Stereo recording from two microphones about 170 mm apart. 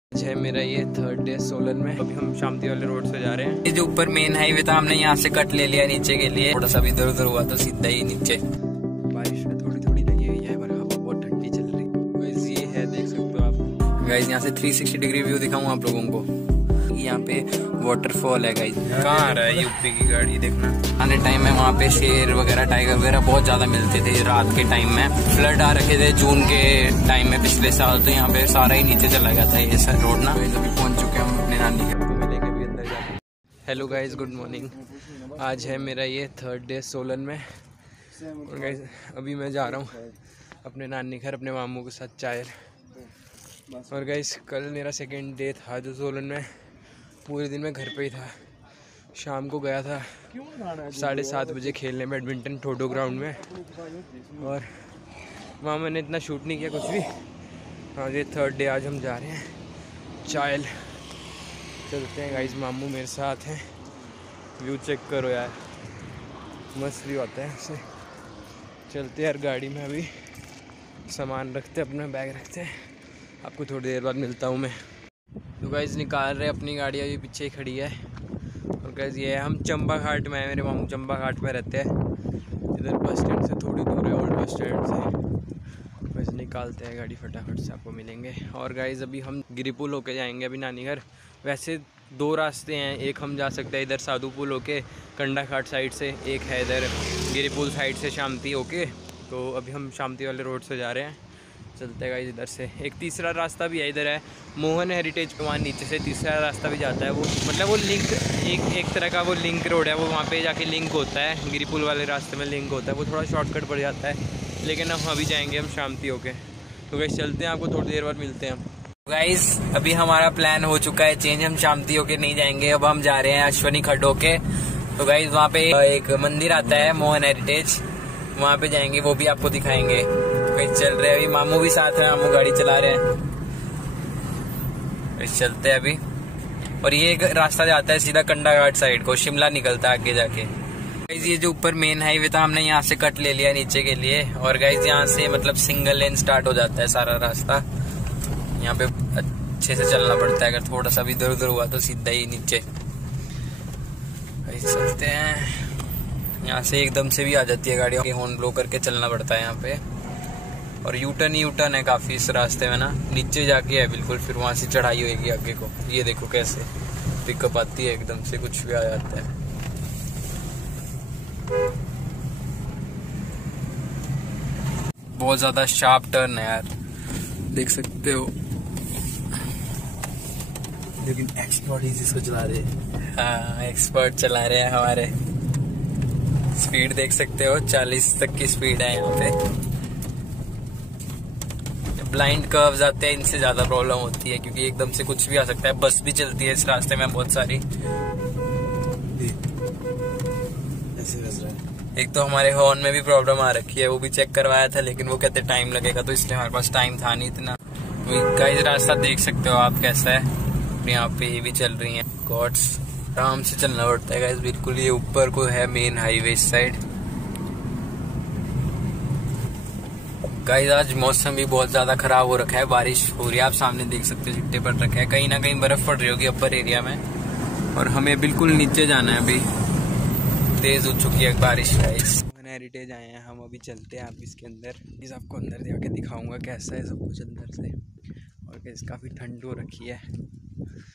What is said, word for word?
है मेरा ये थर्ड डे सोलन में। अभी हम शामती वाले रोड से जा रहे हैं। ये जो ऊपर मेन हाईवे था हमने यहाँ से कट ले लिया नीचे के लिए, थोड़ा सा इधर उधर हुआ तो सीधा ही नीचे। बारिश में थोड़ी थोड़ी लगी हुई है पर हवा बहुत ठंडी चल रही है। ये है देख सकते हो आप गाइस, यहाँ से थ्री सिक्सटी डिग्री व्यू दिखाऊँ आप लोगों को। यहाँ पे वाटरफॉल है गाइस। कहाँ आ रहा है यूपी की गाड़ी देखना। आने टाइम में वहाँ पे शेर वगैरह टाइगर वगैरह बहुत ज्यादा मिलते थे रात के टाइम में। फ्लड आ रखे थे जून के टाइम में पिछले साल, तो यहाँ पे सारा ही नीचे चला गया था ये सर रोड ना। अभी पहुंच चुके हैं हम अपने नानी के, तो मिलेंगे भी अंदर जाके। Hello guys, good morning. आज है मेरा ये थर्ड डे सोलन में और गाइज अभी मैं जा रहा हूँ अपने नानी घर अपने मामू के साथ चाय। और गाइज कल मेरा सेकेंड डे था जो सोलन में, पूरे दिन मैं घर पे ही था। शाम को गया था साढ़े सात बजे खेलने बैडमिंटन ठोडो ग्राउंड में, और वहाँ मैंने इतना शूट नहीं किया कुछ भी। हाँ ये थर्ड डे आज हम जा रहे हैं चायल, चलते हैं गाइस। मामू मेरे साथ हैं। व्यू चेक करो यार, मस्त व्यू आता है उससे। चलते यार गाड़ी में, अभी सामान रखते अपना बैग रखते हैं। आपको थोड़ी देर बाद मिलता हूँ मैं। तो गाइस निकाल रहे अपनी गाड़ी, अभी पीछे ही खड़ी है। और गाइस ये है हम चंबा घाट में है, मेरे मामू चंबा घाट में रहते हैं। इधर बस स्टैंड से थोड़ी दूर है, ओल्ड बस स्टैंड से। बस निकालते हैं गाड़ी फटाफट से, आपको मिलेंगे। और गाइस अभी हम गिरिपुल होके जाएंगे अभी नानी घर। वैसे दो रास्ते हैं, एक हम जा सकते हैं इधर साधुपुल होके कंडा घाट साइड से, एक है इधर गिरिपुल साइड से शामती होके। तो अभी हम शामती वाले रोड से जा रहे हैं, चलते हैं गाइस इधर से। एक तीसरा रास्ता भी है, इधर है मोहन हेरिटेज, वहाँ नीचे से तीसरा रास्ता भी जाता है। वो मतलब वो लिंक एक एक तरह का वो लिंक रोड है, वो वहाँ पे जाके लिंक होता है, गिरिपुल वाले रास्ते में लिंक होता है। वो थोड़ा शॉर्टकट पड़ जाता है, लेकिन हम अभी जाएंगे हम शामती होके। तो गाइस चलते हैं, आपको थोड़ी देर बाद मिलते हैं हम। गाइस अभी हमारा प्लान हो चुका है चेंज, हम शामती होके नहीं जाएंगे, अब हम जा रहे हैं अश्वनी खड्ड होके। तो गाइस वहाँ पे एक मंदिर आता है मोहन हेरिटेज, वहाँ पे जाएंगे, वो भी आपको दिखाएंगे। चल रहे हैं अभी, मामू भी साथ है, मामू गाड़ी चला रहे हैं। चलते हैं अभी। और ये एक रास्ता जाता है सीधा कंडा घाट साइड को, शिमला निकलता है आगे जाके। गाइस ये जो ऊपर मेन हाईवे था हमने यहाँ से कट ले लिया नीचे के लिए। और गाइस यहाँ से मतलब सिंगल लेन स्टार्ट हो जाता है सारा रास्ता। यहाँ पे अच्छे से चलना पड़ता है, अगर थोड़ा सा भी इधर उधर हुआ तो सीधा ही नीचे। गाइस चलते हैं, यहाँ से एकदम से भी आ जाती है गाड़ी, हॉर्न ब्लो करके चलना पड़ता है यहाँ पे। और यूटर्न ही यूटर्न है काफी इस रास्ते में ना, नीचे जाके है बिल्कुल, फिर वहां से चढ़ाई होगी आगे को। ये देखो कैसे पिकअप आती है, एकदम से कुछ भी आ जाता है। बहुत ज्यादा शार्प टर्न है यार, देख सकते हो। लेकिन एक्सपर्ट ही जिसको चला रहे हैं। हाँ एक्सपर्ट चला रहे हैं हमारे। स्पीड देख सकते हो, चालीस तक की स्पीड है यहाँ पे। ब्लाइंड कर्व्स आते हैं, इनसे ज्यादा प्रॉब्लम होती है, क्योंकि एकदम से कुछ भी आ सकता है। बस भी चलती है इस रास्ते में बहुत सारी। एक तो हमारे हॉर्न में भी प्रॉब्लम आ रखी है, वो भी चेक करवाया था, लेकिन वो कहते टाइम लगेगा, तो इसलिए हमारे पास टाइम था नहीं इतना। गाइस रास्ता देख सकते हो आप कैसा है, यहाँ पे ये भी चल रही है गॉड्स, आराम से चलना पड़ता है गाइस बिल्कुल। ये ऊपर को है मेन हाईवे इस साइड। गाइस आज मौसम भी बहुत ज्यादा खराब हो रखा है, बारिश हो रही है, आप सामने देख सकते हो चिट्टे पड़ रखे हैं, कहीं ना कहीं बर्फ पड़ रही होगी अपर एरिया में। और हमें बिल्कुल नीचे जाना है, अभी तेज हो चुकी है बारिश। गाइस हेरिटेज आए हैं हम, अभी चलते हैं आप इसके अंदर। इस आपको अंदर जाके दिखाऊंगा कैसा है सब कुछ अंदर से। और गाइस काफी ठंड हो रखी है।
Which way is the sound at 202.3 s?
Centre (ahead or behind).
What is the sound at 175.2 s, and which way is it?
Speech, 10° left (ahead or behind).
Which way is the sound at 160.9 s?
10° right (ahead or behind).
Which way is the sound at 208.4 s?
Centre (ahead or behind).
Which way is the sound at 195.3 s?
5° right (ahead or behind).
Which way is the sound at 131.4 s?
20° right (ahead or behind).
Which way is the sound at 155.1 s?
Centre (ahead or behind).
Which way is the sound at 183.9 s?
20° right (ahead or behind).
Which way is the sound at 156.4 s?
Centre (ahead or behind).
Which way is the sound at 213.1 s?
5° right (ahead or behind).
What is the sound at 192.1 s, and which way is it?
Speech, centre (ahead or behind).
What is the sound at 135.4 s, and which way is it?
Speech, 5° left (ahead or behind).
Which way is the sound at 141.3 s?
Centre (ahead or behind).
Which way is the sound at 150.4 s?
5° right (ahead or behind).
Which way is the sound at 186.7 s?
10° right (ahead or behind).